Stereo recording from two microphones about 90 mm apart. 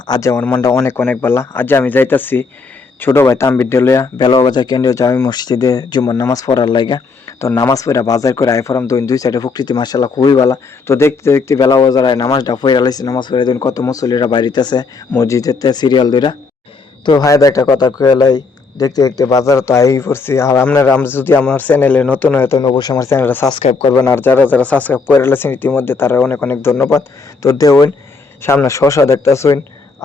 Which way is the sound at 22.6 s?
55° left (ahead or behind).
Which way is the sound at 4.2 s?
50° left (ahead or behind).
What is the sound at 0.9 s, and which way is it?
Speech, 20° left (ahead or behind).